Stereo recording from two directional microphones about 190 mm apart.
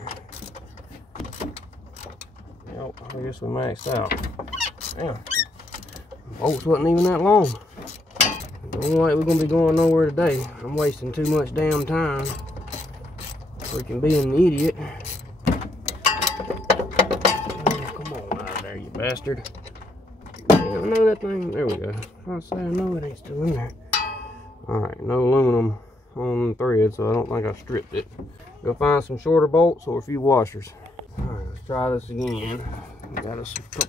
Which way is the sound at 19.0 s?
20° left (ahead or behind).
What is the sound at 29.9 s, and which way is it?
Speech, 15° left (ahead or behind).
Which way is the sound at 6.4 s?
10° left (ahead or behind).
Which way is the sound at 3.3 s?
20° left (ahead or behind).